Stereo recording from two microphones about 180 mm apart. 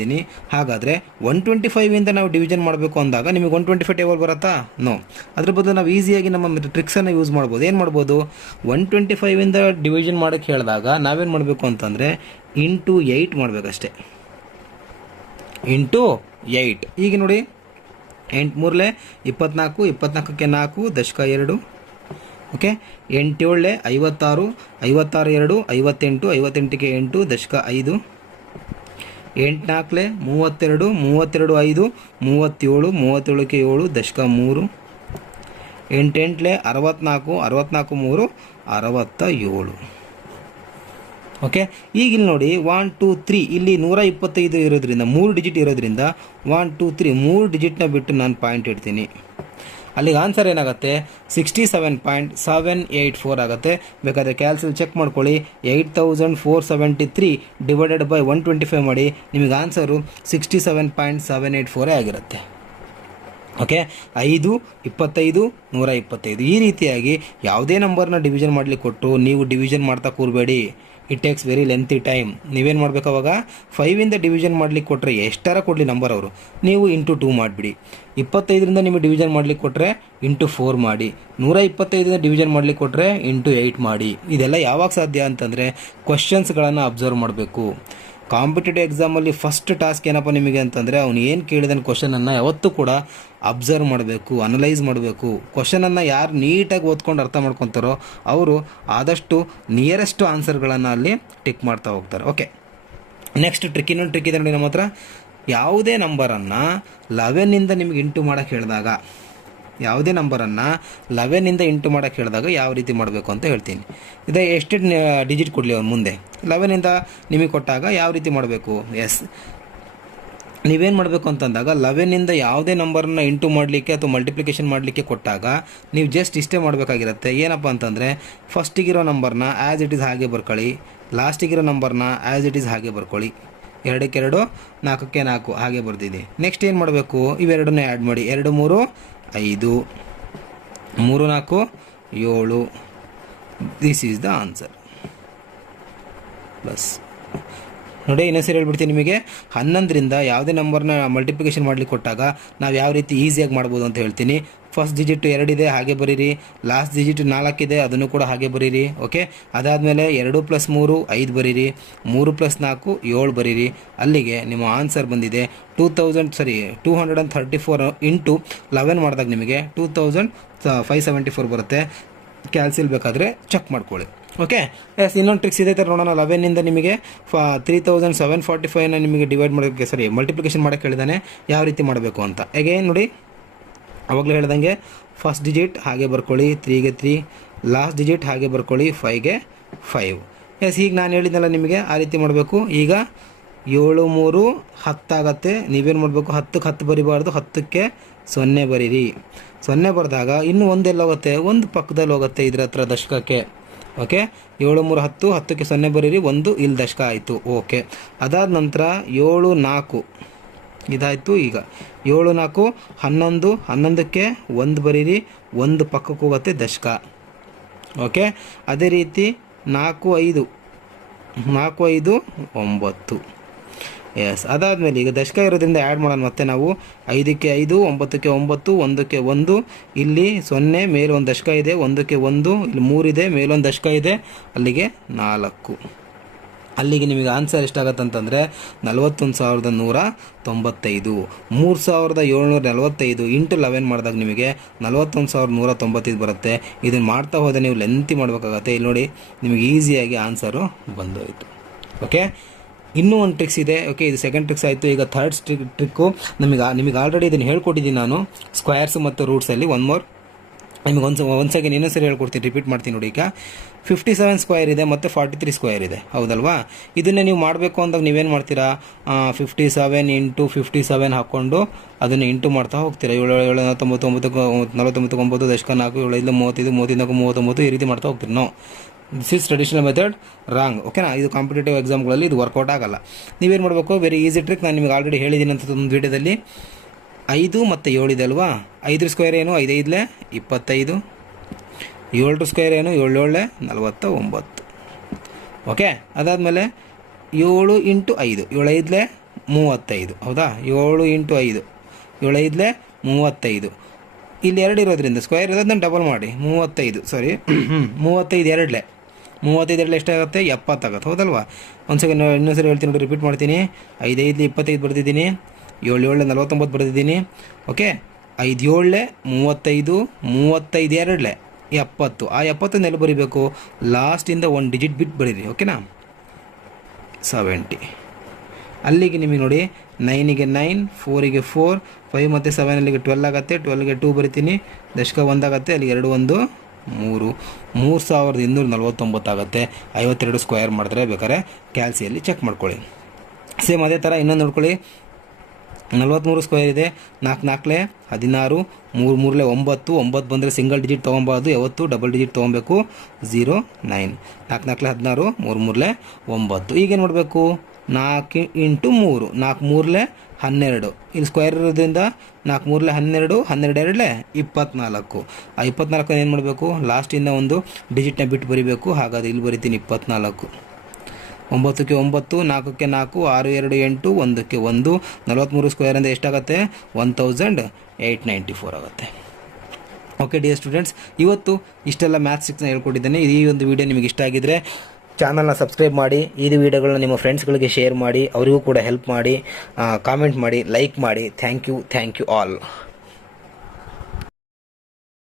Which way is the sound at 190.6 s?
55° right (ahead or behind).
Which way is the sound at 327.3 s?
55° right (ahead or behind).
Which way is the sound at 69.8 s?
45° right (ahead or behind).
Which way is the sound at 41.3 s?
35° right (ahead or behind).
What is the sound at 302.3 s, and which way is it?
Speech, 50° right (ahead or behind).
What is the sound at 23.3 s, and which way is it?
Speech, 45° right (ahead or behind).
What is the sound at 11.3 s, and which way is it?
A man's voice, 45° right (ahead or behind).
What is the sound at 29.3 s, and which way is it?
Speech, 50° right (ahead or behind).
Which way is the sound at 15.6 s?
40° right (ahead or behind).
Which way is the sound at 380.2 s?
55° right (ahead or behind).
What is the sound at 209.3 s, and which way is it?
Speech, 50° right (ahead or behind).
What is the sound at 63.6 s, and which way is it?
Speech, 35° right (ahead or behind).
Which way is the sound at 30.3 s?
65° right (ahead or behind).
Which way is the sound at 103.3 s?
45° right (ahead or behind).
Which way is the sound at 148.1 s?
40° right (ahead or behind).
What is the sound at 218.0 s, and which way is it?
Speech, 40° right (ahead or behind).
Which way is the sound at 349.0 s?
50° right (ahead or behind).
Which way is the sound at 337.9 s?
45° right (ahead or behind).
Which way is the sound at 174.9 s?
15° right (ahead or behind).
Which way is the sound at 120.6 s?
60° right (ahead or behind).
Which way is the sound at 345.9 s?
50° right (ahead or behind).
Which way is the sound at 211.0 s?
50° right (ahead or behind).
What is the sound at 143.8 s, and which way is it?
Speech, 60° right (ahead or behind).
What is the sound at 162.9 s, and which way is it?
Speech, 50° right (ahead or behind).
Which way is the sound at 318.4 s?
50° right (ahead or behind).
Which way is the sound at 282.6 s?
55° right (ahead or behind).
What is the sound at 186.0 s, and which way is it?
Speech, 50° right (ahead or behind).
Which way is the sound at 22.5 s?
50° right (ahead or behind).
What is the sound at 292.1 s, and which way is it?
Speech, 45° right (ahead or behind).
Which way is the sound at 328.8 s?
65° right (ahead or behind).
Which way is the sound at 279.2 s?
30° right (ahead or behind).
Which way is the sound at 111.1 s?
45° right (ahead or behind).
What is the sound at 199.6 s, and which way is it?
Speech, 60° right (ahead or behind).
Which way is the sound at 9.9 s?
25° right (ahead or behind).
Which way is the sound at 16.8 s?
60° right (ahead or behind).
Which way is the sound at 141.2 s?
65° right (ahead or behind).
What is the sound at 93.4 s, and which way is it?
Speech, 45° right (ahead or behind).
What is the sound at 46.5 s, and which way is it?
Speech, 45° right (ahead or behind).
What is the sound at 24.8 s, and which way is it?
Speech, 50° right (ahead or behind).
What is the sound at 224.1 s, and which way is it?
Speech, 40° right (ahead or behind).